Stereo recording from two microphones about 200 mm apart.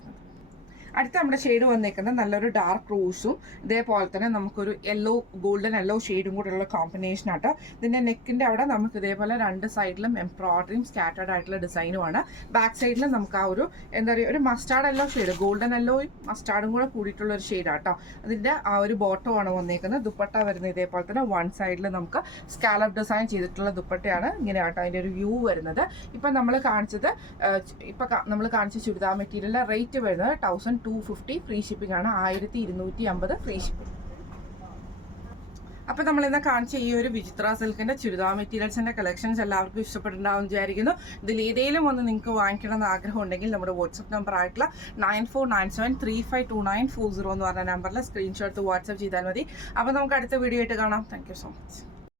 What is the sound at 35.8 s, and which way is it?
Speech, 15° right (ahead or behind).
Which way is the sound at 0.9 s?
15° right (ahead or behind).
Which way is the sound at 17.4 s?
20° right (ahead or behind).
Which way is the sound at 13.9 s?
15° right (ahead or behind).